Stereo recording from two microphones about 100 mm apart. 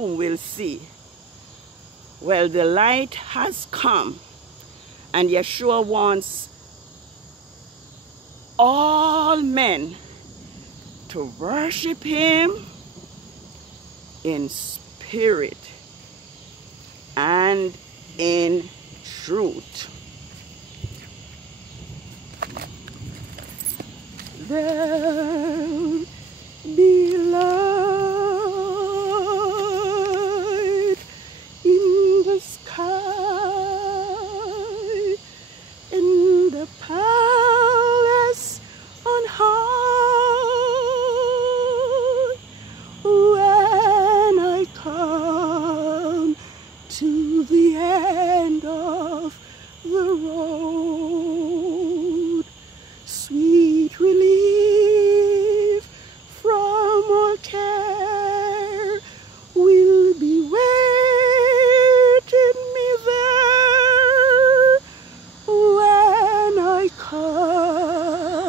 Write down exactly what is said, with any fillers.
will see. Well, the light has come, and Yeshua wants all men to worship him in spirit and in truth. There be light in the sky, in the palace on high, when I come to the end of the road. Sweet relief from all care will be waiting me there when I come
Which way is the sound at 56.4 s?
50° right (ahead or behind).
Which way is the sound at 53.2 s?
40° right (ahead or behind).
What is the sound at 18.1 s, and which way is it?
Speech, 45° right (ahead or behind).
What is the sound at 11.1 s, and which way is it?
Speech, 80° right.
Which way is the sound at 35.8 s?
55° right (ahead or behind).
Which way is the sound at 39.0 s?
40° right (ahead or behind).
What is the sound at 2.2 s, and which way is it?
Speech, 70° right (ahead or behind).